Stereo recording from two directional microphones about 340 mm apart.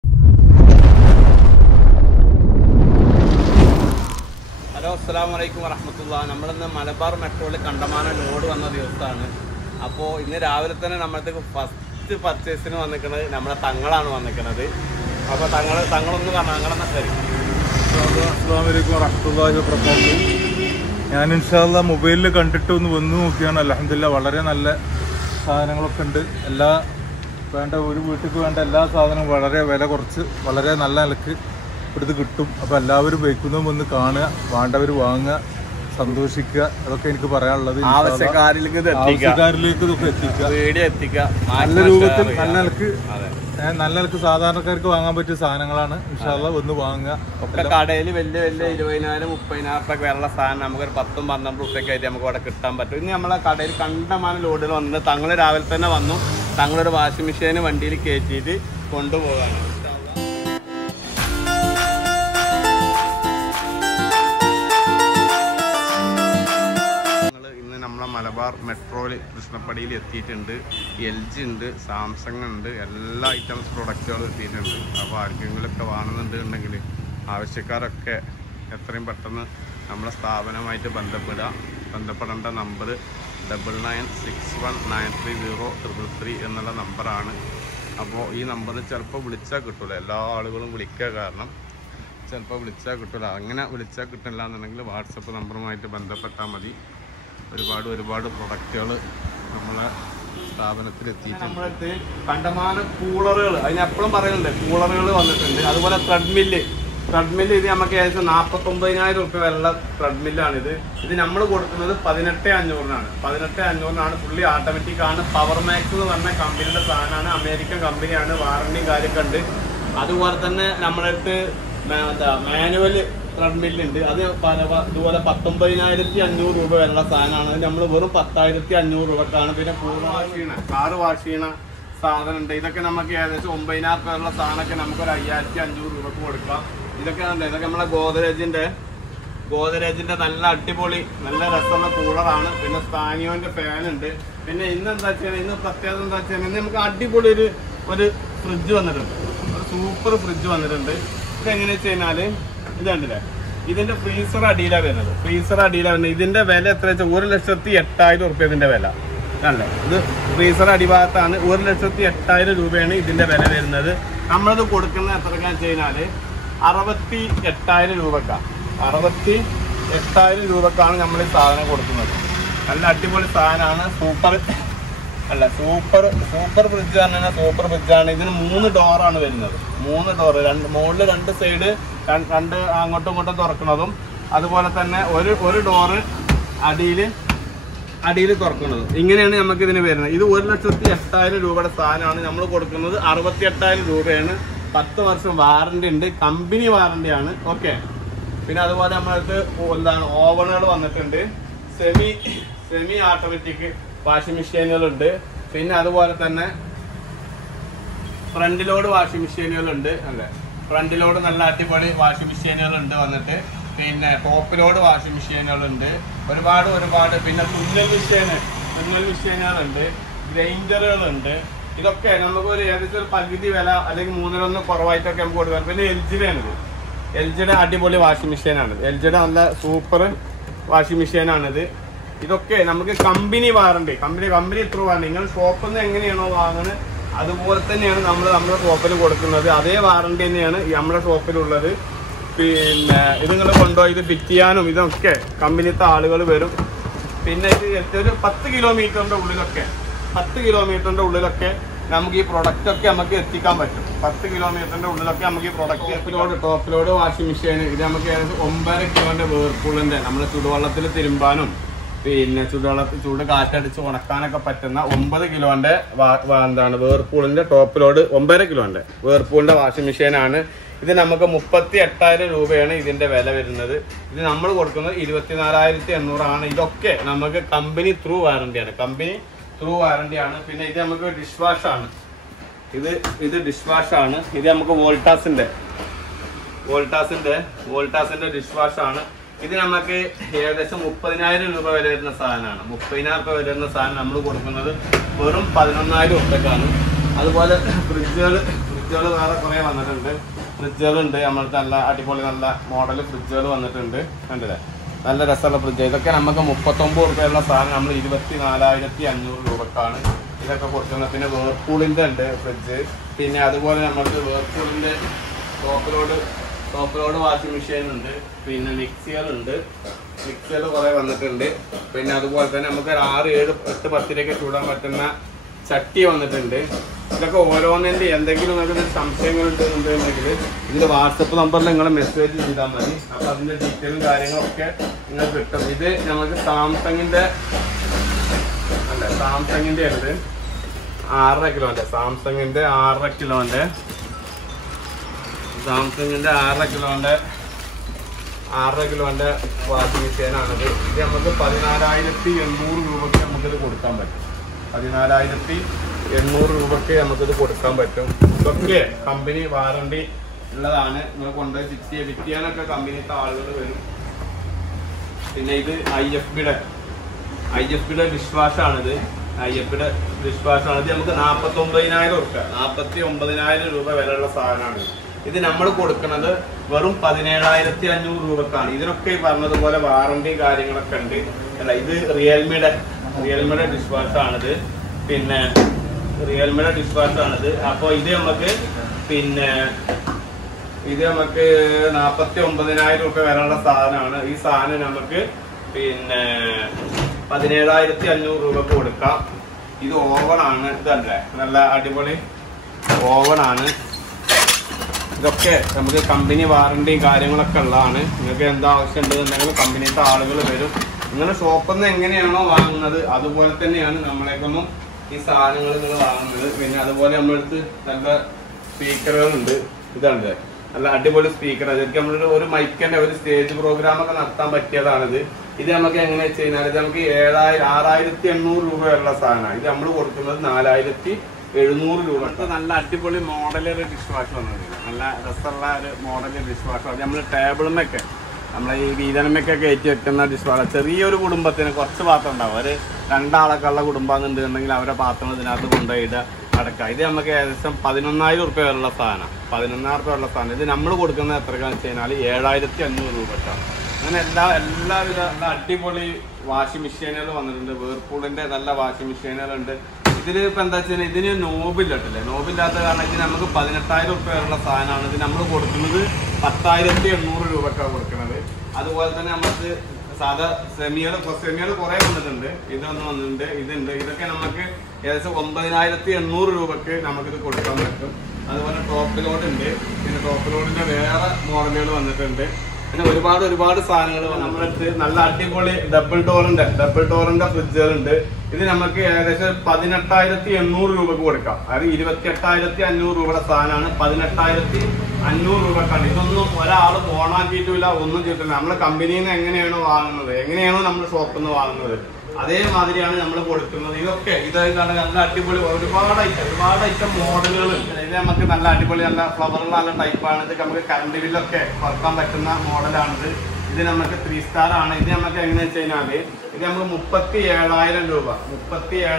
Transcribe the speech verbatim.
Hello, അസ്സലാമു അലൈക്കും വറഹ്മത്തുള്ളാഹി. നമ്മളിന്ന് മലബാർ മെട്രോയിൽ കണ്ടമാനം ലോഡ് വന്ന ദിവസമാണ്. അപ്പോൾ ഇന്ന് രാവിലെ തന്നെ നമ്മളത്തേക്ക് ഫസ്റ്റ് പർച്ചേസിന് വന്നിരിക്കുന്നത് നമ്മളെ തങ്ങളാണ് വന്നിരിക്കുന്നത്. അപ്പോൾ തങ്ങൾ തങ്ങളൊന്ന് പറഞ്ഞു, തങ്ങളെന്നാ ശരി. അസ്സലാമു അലൈക്കും വറഹ്മത്തുള്ളാഹി വബറകാതുഹു. ഞാൻ ഇൻഷാ അല്ലാഹ് മൊബൈലിൽ കണ്ടിട്ട് ഒന്ന് വന്ന് നോക്കിയാണ്. അൽഹംദുലില്ലാഹ് വളരെ നല്ല സാധനങ്ങളൊക്കെ ഉണ്ട്. എല്ലാ വേണ്ട ഒരു വീട്ടിലേക്ക് വേണ്ട എല്ലാ സാധനവും വളരെ വില കുറച്ച് വളരെ നല്ല നിലക്ക് ഇവിടുത്തെ കിട്ടും. അപ്പോൾ എല്ലാവരും വയ്ക്കുന്നതും ഒന്ന് കാണുക, വേണ്ടവർ വാങ്ങുക, സന്തോഷിക്കുക. അതൊക്കെ എനിക്ക് പറയാനുള്ളത്. ആവശ്യക്കാരിലേക്ക് ഇതൊക്കെ എത്തിക്കുക. നല്ല രൂപത്തിൽ നല്ല നിലക്ക് നല്ല നിലക്ക് സാധാരണക്കാർക്ക് വാങ്ങാൻ പറ്റിയ സാധനങ്ങളാണ്. ഇൻഷാ അല്ലാഹ് ഒന്ന് വാങ്ങുക. ഒക്കെ കടയിൽ വലിയ വലിയ ഇരുപതിനായിരം മുപ്പതിനായിരം റുപ്യ വരെയുള്ള സാധനം നമുക്കൊരു പത്തും പന്ത്രണ്ട് റുപ്യൊക്കെ ആയിട്ട് നമുക്ക് ഇവിടെ കിട്ടാൻ പറ്റും. ഇനി നമ്മളെ കടയിൽ കണ്ടമാനം ലോഡുകൾ വന്നിട്ട് തങ്ങൾ രാവിലെ തന്നെ വന്നു. തങ്ങളൊരു വാഷിംഗ് മെഷീന് വണ്ടിയിൽ കയറ്റിയിട്ട് കൊണ്ടുപോകാൻ. മലബാർ മെട്രോയിൽ കൃഷ്ണപ്പടിയിൽ എത്തിയിട്ടുണ്ട്. എൽ ജി ഉണ്ട്, സാംസങ് ഉണ്ട്, എല്ലാ ഐറ്റംസ് പ്രൊഡക്റ്റുകളും എത്തിയിട്ടുണ്ട്. അപ്പോൾ ആർക്കെങ്കിലുമൊക്കെ വാങ്ങുന്നുണ്ടെങ്കിൽ ആവശ്യക്കാരൊക്കെ എത്രയും പെട്ടെന്ന് നമ്മളെ സ്ഥാപനമായിട്ട് ബന്ധപ്പെടുക. ബന്ധപ്പെടേണ്ട number double nine six one nine three zero triple three എന്നുള്ള നമ്പറാണ്. അപ്പോൾ ഈ നമ്പറിൽ ചിലപ്പോൾ വിളിച്ചാൽ കിട്ടില്ല. എല്ലാ ആളുകളും വിളിക്കുക, കാരണം ചിലപ്പോൾ വിളിച്ചാൽ കിട്ടില്ല. അങ്ങനെ വിളിച്ചാൽ കിട്ടില്ല എന്നുണ്ടെങ്കിൽ വാട്സപ്പ് നമ്പറുമായിട്ട് ബന്ധപ്പെട്ടാൽ മതി. ഒരുപാട് ഒരുപാട് പ്രൊഡക്റ്റുകൾ നമ്മളെ സ്ഥാപനത്തിൽ എത്തിയിട്ടുണ്ട്. നമ്മളടുത്ത് കണ്ടമാനം കൂളറുകൾ, അതിനെപ്പോഴും പറയുന്നുണ്ട്, കൂളറുകൾ വന്നിട്ടുണ്ട്. അതുപോലെ ത്രെഡ്മില്ല് ത്രെഡ്മില്ല് ഇത് നമുക്ക് ഏകദേശം നാൽപ്പത്തൊമ്പതിനായിരം റുപ്യ വരെയുള്ള ത്രെഡ്മില്ലാണിത്. ഇത് നമ്മൾ കൊടുക്കുന്നത് പതിനെട്ട് അഞ്ഞൂറിനാണ്. പതിനെട്ട് അഞ്ഞൂറിനാണ്. ഫുള്ളി ഓട്ടോമാറ്റിക് ആണ്. പവർ മാക്സ് എന്ന് പറഞ്ഞ കമ്പനിയുടെ സാധനമാണ്. അമേരിക്കൻ കമ്പനിയാണ്. വാറണ്ടിയും കാര്യമൊക്കെ ഉണ്ട്. അതുപോലെ തന്നെ നമ്മളടുത്ത് എന്താ മാനുവൽ ത്രെഡ്മില്ലുണ്ട്. അത് പല ഇതുപോലെ പത്തൊമ്പതിനായിരത്തി അഞ്ഞൂറ് രൂപ വരെയുള്ള സാധനമാണ്. അത് നമ്മൾ വെറും പത്തായിരത്തി അഞ്ഞൂറ് രൂപക്കാണ്. പിന്നെ കൂളർ വാഷ് ചെയ്യണ കാറ് വാഷ് ചെയ്യണ സാധനം ഉണ്ട്. ഇതൊക്കെ നമുക്ക് ഏകദേശം ഒമ്പതിനായിരം രൂപയുള്ള സാധനമൊക്കെ നമുക്കൊരു അയ്യായിരത്തി അഞ്ഞൂറ് രൂപക്ക് കൊടുക്കാം. ഇതൊക്കെ ഉണ്ട്. ഇതൊക്കെ നമ്മളെ ഗോദ്രേജിന്റെ ഗോദ്രേജിന്റെ നല്ല അടിപൊളി നല്ല രസമുള്ള കൂളറാണ്. പിന്നെ സ്ഥാനിയോന്റെ ഫാൻ ഉണ്ട്. പിന്നെ ഇന്ന് എന്താ വെച്ചാൽ ഇന്ന് പ്രത്യേകത എന്താ വെച്ചാൽ ഇന്ന് നമുക്ക് അടിപൊളി ഒരു ഒരു ഫ്രിഡ്ജ് വന്നിട്ടുണ്ട്. ഒരു സൂപ്പർ ഫ്രിഡ്ജ് വന്നിട്ടുണ്ട്. ഇതെങ്ങനെയാ വെച്ച് കഴിഞ്ഞാല് ഇത് കണ്ടില്ലേ, ഇതിന്റെ ഫ്രീസർ അടിയിലാണ് വരുന്നത്. ഫ്രീസർ അടിയിലാണ് വരുന്നത്. ഇതിന്റെ വില എത്ര വെച്ചാൽ ഒരു ലക്ഷത്തി എട്ടായിരം റുപ്യ ഇതിന്റെ വില അല്ലേ. ഇത് ഫ്രീസർ അടിഭാഗത്താണ്. ഒരു ലക്ഷത്തി എട്ടായിരം രൂപയാണ് ഇതിന്റെ വില വരുന്നത്. നമ്മളത് കൊടുക്കുന്നത് എത്രക്കാന്ന് വെച്ച് കഴിഞ്ഞാല് അറുപത്തി എട്ടായിരം രൂപക്കാണ്. അറുപത്തി എട്ടായിരം രൂപക്കാണ് നമ്മൾ ഈ സാധനം കൊടുക്കുന്നത്. നല്ല അടിപൊളി സാധനമാണ്. സൂപ്പർ അല്ല സൂപ്പർ സൂപ്പർ ഫ്രിഡ്ജ് പറഞ്ഞാൽ സൂപ്പർ ഫ്രിഡ്ജാണ്. ഇതിന് മൂന്ന് ഡോറാണ് വരുന്നത്. മൂന്ന് ഡോറ്, രണ്ട് മുകളിൽ രണ്ട് സൈഡ് രണ്ട് അങ്ങോട്ടും ഇങ്ങോട്ടും തുറക്കുന്നതും, അതുപോലെ തന്നെ ഒരു ഒരു ഡോറ് അടിയിൽ അടിയിൽ തുറക്കുന്നതും. ഇങ്ങനെയാണ് നമുക്ക് ഇതിന് വരുന്നത്. ഇത് ഒരു ലക്ഷത്തി എട്ടായിരം രൂപയുടെ സാധനമാണ്. നമ്മൾ കൊടുക്കുന്നത് അറുപത്തി എട്ടായിരം രൂപയാണ്. പത്ത് വർഷം വാറണ്ടി ഉണ്ട്. കമ്പനി വാറണ്ടിയാണ്. ഓക്കെ. പിന്നെ അതുപോലെ നമ്മളടുത്ത് എന്താണ് ഓവനുകൾ വന്നിട്ടുണ്ട്. Semi semi automatic washing മെഷീനുകളുണ്ട്. പിന്നെ അതുപോലെ തന്നെ ഫ്രണ്ട് ലോഡ് വാഷിംഗ് മെഷീനുകളുണ്ട് അല്ലേ. ഫ്രണ്ട് ലോഡ് നല്ല അടിപൊളി വാഷിംഗ് മെഷീനുകളുണ്ട് വന്നിട്ട്. പിന്നെ ടോപ്പ് ലോഡ് വാഷിംഗ് മെഷീനുകളുണ്ട്. ഒരുപാട് ഒരുപാട് പിന്നെ തുന്നൽ മെഷീന് തുന്നൽ മെഷീനുകളുണ്ട്. ഗ്രൈൻഡറുകളുണ്ട്. ഇതൊക്കെ നമുക്കൊരു ഏകദേശം ഒരു പകുതി വില അല്ലെങ്കിൽ മൂന്നിലൊന്ന് കുറവായിട്ടൊക്കെ നമുക്ക് കൊടുക്കാം. പിന്നെ എൽ ജിയുടെ ആണിത്. എൽ ജിയുടെ അടിപൊളി വാഷിംഗ് മെഷീനാണ്. എൽ ജിയുടെ നല്ല സൂപ്പർ വാഷിംഗ് മെഷീനാണിത്. ഇതൊക്കെ നമുക്ക് കമ്പനി വാറണ്ടി കമ്പനി കമ്പനി ഇത്ര വാറണ്ടി. നിങ്ങൾ ഷോപ്പിൽ നിന്ന് എങ്ങനെയാണോ വാങ്ങുന്നത് അതുപോലെ തന്നെയാണ് നമ്മൾ നമ്മുടെ ഷോപ്പിൽ കൊടുക്കുന്നത്. അതേ വാറണ്ടി തന്നെയാണ് നമ്മുടെ ഷോപ്പിലുള്ളത്. പിന്നെ ഇത് നിങ്ങൾ കൊണ്ടുപോയി ഇത് ഫിറ്റ് ചെയ്യാനും ഇതൊക്കെ കമ്പനിത്തെ ആളുകൾ വരും. പിന്നെ ഇത് ഒരു പത്ത് കിലോമീറ്ററിൻ്റെ ഉള്ളിലൊക്കെ പത്ത് കിലോമീറ്ററിൻ്റെ ഉള്ളിലൊക്കെ നമുക്ക് ഈ പ്രൊഡക്റ്റൊക്കെ നമുക്ക് എത്തിക്കാൻ പറ്റും. പത്ത് കിലോമീറ്ററിൻ്റെ ഉള്ളിലൊക്കെ നമുക്ക് ഈ പ്രൊഡക്റ്റ് ടോപ്പിലോട് ടോപ്പിലോട് വാഷിംഗ് മെഷീൻ ഇത് നമുക്ക് ഒമ്പതര കിലോൻ്റെ വേർപൂളിൻ്റെ നമ്മൾ ചുടുവെള്ളത്തിൽ തിരുമ്പാനും പിന്നെ ചുടുവെള്ളത്തിൽ ചൂട് കാറ്റടിച്ച് ഉണക്കാനൊക്കെ പറ്റുന്ന ഒമ്പത് കിലോന്റെ എന്താണ് വേർപൂളിന്റെ ടോപ്പിലോട് ഒമ്പതര കിലോന്റെ വേർപൂളിന്റെ വാഷിംഗ് മെഷീനാണ്. ഇത് നമുക്ക് മുപ്പത്തി എട്ടായിരം രൂപയാണ് ഇതിന്റെ വില വരുന്നത്. ഇത് നമ്മൾ കൊടുക്കുന്നത് ഇരുപത്തിനാലായിരത്തി എണ്ണൂറാണ്. ഇതൊക്കെ നമുക്ക് company through വാറണ്ടിയാണ്. Company through warranty ആണ്. പിന്നെ ഇത് നമുക്ക് ഡിഷ് വാഷ് ആണ്. ഇത് ഇത് ഡിഷ് വാഷ് ആണ്. ഇത് നമുക്ക് വോൾട്ടാസിന്റെ വോൾട്ടാസിന്റെ വോൾട്ടാസിന്റെ ഡിഷ് വാഷ് ആണ്. ഇത് നമുക്ക് ഏകദേശം മുപ്പതിനായിരം രൂപ വരെ വരുന്ന സാധനമാണ്. മുപ്പതിനായിരം രൂപ വരെ വരുന്ന സാധനം നമ്മൾ കൊടുക്കുന്നത് വെറും പതിനൊന്നായിരം രൂപയ്ക്കാണ്. അതുപോലെ ഫ്രിഡ്ജുകൾ ഫ്രിഡ്ജുകൾ വേറെ കുറേ വന്നിട്ടുണ്ട്. ഫ്രിഡ്ജുകളുണ്ട് നമ്മൾക്ക് നല്ല അടിപൊളി നല്ല മോഡൽ ഫ്രിഡ്ജുകൾ വന്നിട്ടുണ്ട്. കണ്ടില്ലേ, നല്ല രസമുള്ള ഫ്രിഡ്ജ്. ഇതൊക്കെ നമുക്ക് മുപ്പത്തൊമ്പത് രൂപയുള്ള സാധനം നമ്മൾ ഇരുപത്തി നാലായിരത്തി അഞ്ഞൂറ് രൂപക്കാണ് ഇതൊക്കെ കൊടുക്കുന്നത്. പിന്നെ വേർപൂളിൻ്റെ ഉണ്ട് ഫ്രിഡ്ജ്. പിന്നെ അതുപോലെ നമുക്ക് വേർപൂളിൻ്റെ top load top load washing machine ഉണ്ട്. പിന്നെ മിക്സികളുണ്ട്. മിക്സികൾ കുറേ വന്നിട്ടുണ്ട്. പിന്നെ അതുപോലെ തന്നെ നമുക്ക് ഒരു ആറ് ഏഴ് എട്ട് പത്തിലേക്ക് ചൂടാൻ പറ്റുന്ന ചട്ടി വന്നിട്ടുണ്ട്. ഇതൊക്കെ ഓരോന്നിൻ്റെ എന്തെങ്കിലും നിങ്ങൾക്ക് സംശയങ്ങളുണ്ടെന്നുണ്ടെങ്കിൽ ഇതിൻ്റെ വാട്സപ്പ് നമ്പറിൽ നിങ്ങൾ മെസ്സേജ് ചെയ്താൽ മതി. അപ്പോൾ അതിൻ്റെ ഡീറ്റെയിലും കാര്യങ്ങളൊക്കെ നിങ്ങൾക്ക് കിട്ടും. ഇത് നമുക്ക് സാംസങ്ങിൻ്റെ അല്ല സാംസങ്ങിൻ്റെ ഉണ്ട് ആറര കിലോൻ്റെ സാംസങ്ങിൻ്റെ ആറര കിലോൻ്റെ സാംസങ്ങിൻ്റെ ആറര കിലോൻ്റെ ആറര കിലോൻ്റെ വാഷിംഗ് മെഷീനാണിത്. ഇത് നമുക്ക് പതിനാലായിരത്തി എണ്ണൂറ് രൂപയ്ക്ക് നമുക്കിത് കൊടുക്കാൻ പറ്റും. പതിനാലായിരത്തി എണ്ണൂറ് രൂപയ്ക്ക് നമുക്കിത് കൊടുക്കാൻ പറ്റും. ഇതൊക്കെ കമ്പനി വാറണ്ടി ഉള്ളതാണ്. നിങ്ങൾ കൊണ്ടുപോയി ഫിറ്റ് ചെയ്യാൻ ഫിറ്റ് ചെയ്യാനൊക്കെ കമ്പനിത്തെ ആളുകൾ വരും. പിന്നെ ഇത് ഐ എഫ് ബിയുടെ ഐ എഫ് ബിയുടെ ഡിഷ് വാഷാണിത്. ഐ എഫ് ബിയുടെ ഡിഷ് വാഷാണ്. ഇത് നമുക്ക് നാൽപ്പത്തി ഒമ്പതിനായിരം രൂപ നാൽപ്പത്തി ഒമ്പതിനായിരം രൂപ വിലയുള്ള സാധനമാണ്. ഇത് നമ്മൾ കൊടുക്കുന്നത് വെറും പതിനേഴായിരത്തി അഞ്ഞൂറ് രൂപക്കാണ്. ഇതിനൊക്കെ ഈ പറഞ്ഞതുപോലെ വാറണ്ടി കാര്യങ്ങളൊക്കെ ഉണ്ട്. അല്ല, ഇത് റിയൽമിയുടെ റിയൽമിയുടെ ഡിഷ് വാഷാണിത്. പിന്നെ റിയൽമിയുടെ ഡിഷ് വാഷാണിത്. അപ്പോൾ ഇത് നമുക്ക് പിന്നെ ഇത് നമുക്ക് നാൽപ്പത്തി ഒമ്പതിനായിരം രൂപ വിലയുള്ള സാധനമാണ്. ഈ സാധനം നമുക്ക് പിന്നെ പതിനേഴായിരത്തി അഞ്ഞൂറ് രൂപക്ക് കൊടുക്കാം. ഇത് ഓവണാണ്. ഇതല്ലേ നല്ല അടിപൊളി ഓവണാണ്. ഇതൊക്കെ നമുക്ക് കമ്പനി വാറണ്ടി കാര്യങ്ങളൊക്കെ ഉള്ളതാണ്. നിങ്ങൾക്ക് എന്താ ആവശ്യം ഉണ്ടെന്നുണ്ടെങ്കിൽ കമ്പനിത്തെ ആളുകൾ വരും. നിങ്ങൾ ഷോപ്പിൽ നിന്ന് എങ്ങനെയാണോ വാങ്ങുന്നത് അതുപോലെ തന്നെയാണ് നമ്മളേക്കൊന്നും ഈ സാധനങ്ങൾ നിങ്ങൾ വാങ്ങുന്നത്. പിന്നെ അതുപോലെ നമ്മളടുത്ത് നല്ല സ്പീക്കറുകളുണ്ട്. ഇതാണ് നല്ല അടിപൊളി സ്പീക്കർ. അതൊക്കെ നമ്മളൊരു ഒരു മൈക്കിൻ്റെ ഒരു സ്റ്റേജ് പ്രോഗ്രാമൊക്കെ നടത്താൻ പറ്റിയതാണിത്. ഇത് നമുക്ക് എങ്ങനെ വെച്ച് കഴിഞ്ഞാൽ ഇത് നമുക്ക് ഏഴായിരം ആറായിരത്തി എണ്ണൂറ് രൂപ വരെയുള്ള സാധനമാണ്. ഇത് നമ്മൾ കൊടുക്കുന്നത് നാലായിരത്തി എഴുന്നൂറ് രൂപ. നല്ല അടിപൊളി മോഡലൊരു ഡിഷ് വാഷ് വന്നത്. നല്ല രസമുള്ള ഒരു മോഡൽ ഡിഷ് വാഷ്. അത് നമ്മൾ ടേബിളുമൊക്കെ നമ്മളെ ഈ വീതനമൊക്കെ കയറ്റി വെക്കുന്ന ഡിഷ് വാഷ്. ചെറിയൊരു കുടുംബത്തിന് കുറച്ച് പാത്രം ഉണ്ടാവും. ഒരു രണ്ടാളൊക്കെ ഉള്ള കുടുംബാണെന്നുണ്ടെങ്കിൽ അവരുടെ പാത്രം ഇതിനകത്ത് കൊണ്ടുപോയിട്ട് അടക്കാം. ഇത് നമുക്ക് ഏകദേശം പതിനൊന്നായിരം റുപ്യ വരെയുള്ള സാധനം പതിനൊന്നായിരം റുപ്യ ഉള്ള സാധനം. ഇത് നമ്മൾ കൊടുക്കുന്നത് എത്രക്കാന്ന് വെച്ച് കഴിഞ്ഞാൽ ഏഴായിരത്തി അഞ്ഞൂറ് രൂപക്കാണ്. അങ്ങനെ എല്ലാ എല്ലാവിധ നല്ല അടിപൊളി വാഷിംഗ് മെഷീനുകൾ വന്നിട്ടുണ്ട്. വേർപൂളിൻ്റെ നല്ല വാഷിംഗ് മെഷീനുകളുണ്ട്. ഇതിൽ ഇപ്പം എന്താ വെച്ച് കഴിഞ്ഞാൽ ഇതിന് നോബില്ലട്ടില്ലേ. നോബില്ലാത്ത കാരണം ഇതിന് നമുക്ക് പതിനെട്ടായിരം റുപ്യ വരെയുള്ള സാധനമാണ്. ഇത് നമ്മൾ കൊടുക്കുന്നത് പത്തായിരത്തി എണ്ണൂറ് രൂപക്കാണ് കൊടുക്കുന്നത്. അതുപോലെ തന്നെ നമുക്ക് സാധാ സെമികൾ സെമികൾ കുറേ വന്നിട്ടുണ്ട്. ഇതൊന്ന് വന്നിട്ടുണ്ട്, ഇതുണ്ട്. ഇതൊക്കെ നമുക്ക് ഏകദേശം ഒമ്പതിനായിരത്തി എണ്ണൂറ് രൂപക്ക് നമുക്കിത് കൊടുക്കാൻ പറ്റും. അതുപോലെ ടോപ്പ് ലോഡ് ഉണ്ട്. പിന്നെ ടോപ്പ് ലോഡിൻ്റെ വേറെ മോഡലുകൾ വന്നിട്ടുണ്ട്. പിന്നെ ഒരുപാട് ഒരുപാട് സാധനങ്ങൾ നമ്മളടുത്ത് നല്ല അടിപൊളി ഡബിൾ ഡോറിന്റെ ഡബിൾ ഡോറിന്റെ ഫ്രിഡ്ജുകളുണ്ട്. ഇത് നമുക്ക് ഏകദേശം പതിനെട്ടായിരത്തി എണ്ണൂറ് രൂപക്ക് കൊടുക്കാം. അതായത് ഇരുപത്തി എട്ടായിരത്തി അഞ്ഞൂറ് രൂപയുടെ സാധനമാണ് പതിനെട്ടായിരത്തി അഞ്ഞൂറ് രൂപക്കാണ്. ഇതൊന്നും ഒരാൾ ഓണാക്കിയിട്ടില്ല, ഒന്നും ചെയ്തിട്ടില്ല. നമ്മൾ കമ്പനിയിൽ നിന്ന് എങ്ങനെയാണോ വാങ്ങുന്നത്, എങ്ങനെയാണോ നമ്മൾ ഷോപ്പിൽ നിന്ന് വാങ്ങുന്നത്, അതേമാതിരിയാണ് നമ്മൾ കൊടുക്കുന്നത്. ഇതൊക്കെ ഇതായിട്ടാണ് നല്ല അടിപൊളി ഒരുപാട് ഐറ്റം ഒരുപാട് ഐറ്റം മോഡലുകളുണ്ട്. ഇത് നമുക്ക് നല്ല അടിപൊളി നല്ല ഫ്ലവറുള്ള നല്ല ടൈപ്പാണ്. ഇത് നമുക്ക് കറണ്ട് ബില്ലൊക്കെ കുറക്കാൻ പറ്റുന്ന മോഡലാണിത്. ഇത് നമുക്ക് ത്രീ സ്റ്റാർ ആണ്. ഇത് നമുക്ക് എങ്ങനെയാ വെച്ച് കഴിഞ്ഞാൽ ഇത് നമുക്ക് മുപ്പത്തി ഏഴായിരം രൂപ മുപ്പത്തി ഏഴ്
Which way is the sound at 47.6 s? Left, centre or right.
Centre.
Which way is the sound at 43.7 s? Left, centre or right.
Centre.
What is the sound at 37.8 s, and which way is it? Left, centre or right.
Speech, centre.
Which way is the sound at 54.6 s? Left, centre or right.
Centre.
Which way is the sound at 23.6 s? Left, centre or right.
Centre.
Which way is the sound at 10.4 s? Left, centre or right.
Centre.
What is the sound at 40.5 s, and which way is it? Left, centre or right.
Speech, centre.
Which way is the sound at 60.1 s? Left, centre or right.
Centre.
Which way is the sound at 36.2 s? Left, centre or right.
Centre.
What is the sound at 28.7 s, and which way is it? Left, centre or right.
A man's voice, centre.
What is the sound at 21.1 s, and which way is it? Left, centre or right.
Speech, centre.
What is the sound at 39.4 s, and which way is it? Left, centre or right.
Speech, centre.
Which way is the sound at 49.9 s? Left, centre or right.
Centre.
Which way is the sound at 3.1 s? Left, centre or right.
Centre.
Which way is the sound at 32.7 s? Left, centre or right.
Centre.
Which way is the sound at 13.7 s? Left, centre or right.
Centre.